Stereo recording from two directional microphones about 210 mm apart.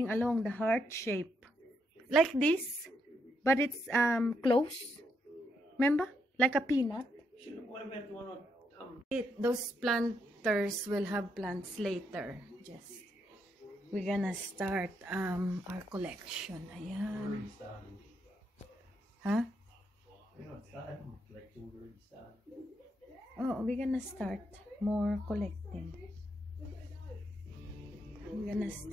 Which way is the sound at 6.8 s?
20° left (ahead or behind).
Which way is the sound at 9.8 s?
Centre (ahead or behind).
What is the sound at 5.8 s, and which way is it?
A woman's voice, 10° left (ahead or behind).